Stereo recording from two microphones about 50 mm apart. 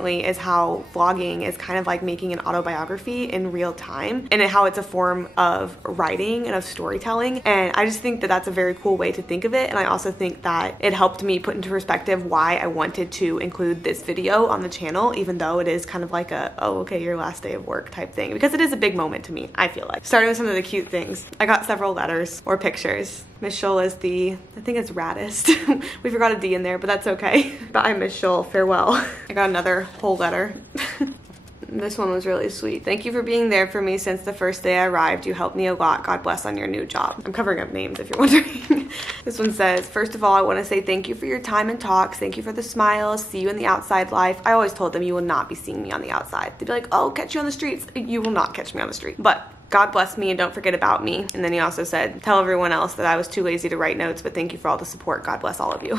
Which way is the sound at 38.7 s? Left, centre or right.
Centre.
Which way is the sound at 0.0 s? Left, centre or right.
Centre.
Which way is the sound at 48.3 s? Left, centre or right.
Centre.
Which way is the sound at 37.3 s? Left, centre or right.
Left.